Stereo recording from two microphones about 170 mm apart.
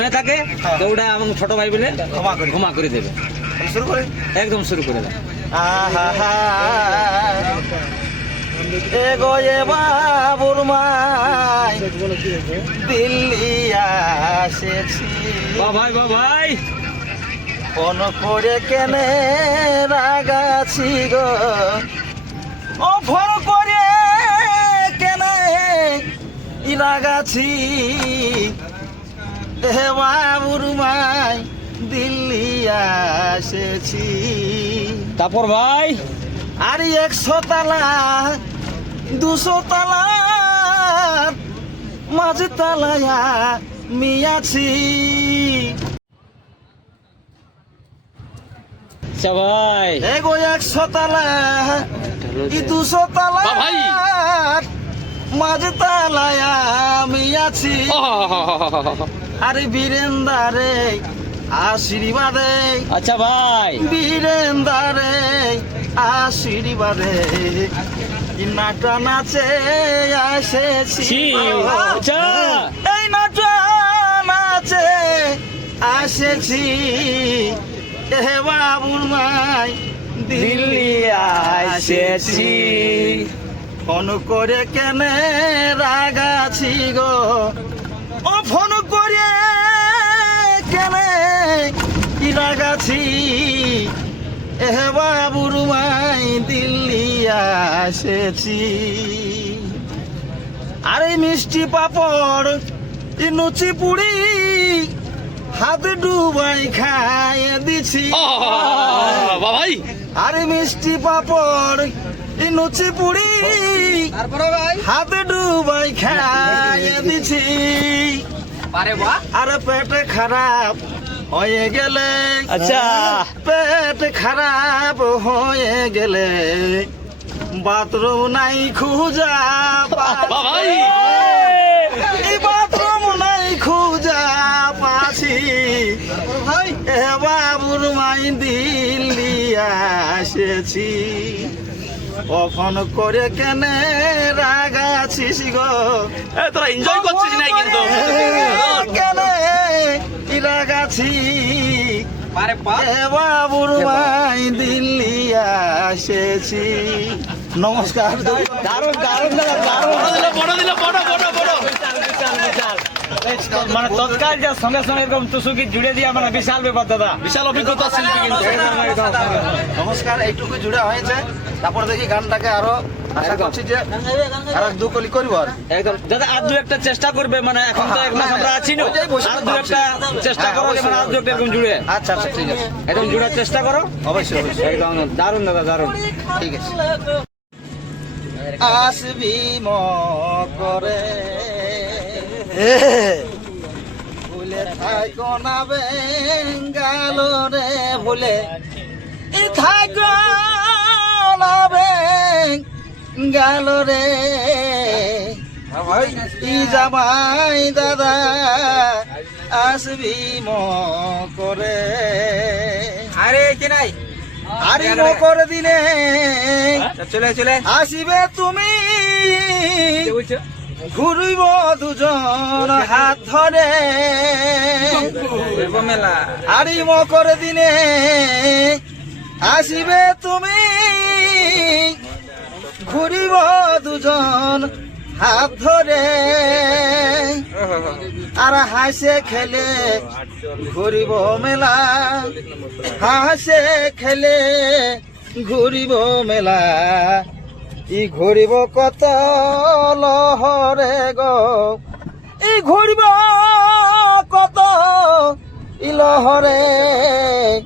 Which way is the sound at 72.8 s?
15° right (ahead or behind).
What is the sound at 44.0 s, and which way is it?
Music, 20° right (ahead or behind).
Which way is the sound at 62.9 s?
30° left (ahead or behind).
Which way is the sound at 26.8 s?
15° right (ahead or behind).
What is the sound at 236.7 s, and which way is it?
Music, 10° right (ahead or behind).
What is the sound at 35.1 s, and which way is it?
Speech, 35° left (ahead or behind).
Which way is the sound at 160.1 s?
Centre (ahead or behind).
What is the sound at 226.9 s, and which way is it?
A man's voice, 20° right (ahead or behind).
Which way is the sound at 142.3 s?
10° right (ahead or behind).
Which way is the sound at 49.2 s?
35° left (ahead or behind).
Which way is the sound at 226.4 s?
10° right (ahead or behind).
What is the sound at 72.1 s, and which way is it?
Speech, 30° left (ahead or behind).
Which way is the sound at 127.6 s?
15° right (ahead or behind).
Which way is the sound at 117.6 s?
5° right (ahead or behind).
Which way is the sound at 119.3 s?
15° right (ahead or behind).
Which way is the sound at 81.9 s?
10° left (ahead or behind).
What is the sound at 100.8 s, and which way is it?
Speech, 10° right (ahead or behind).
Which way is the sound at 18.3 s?
5° right (ahead or behind).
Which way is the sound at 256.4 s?
25° right (ahead or behind).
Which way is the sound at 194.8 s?
25° right (ahead or behind).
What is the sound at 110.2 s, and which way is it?
Speech, 20° right (ahead or behind).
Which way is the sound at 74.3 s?
15° right (ahead or behind).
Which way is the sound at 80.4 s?
20° left (ahead or behind).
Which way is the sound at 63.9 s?
5° right (ahead or behind).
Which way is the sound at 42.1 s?
15° right (ahead or behind).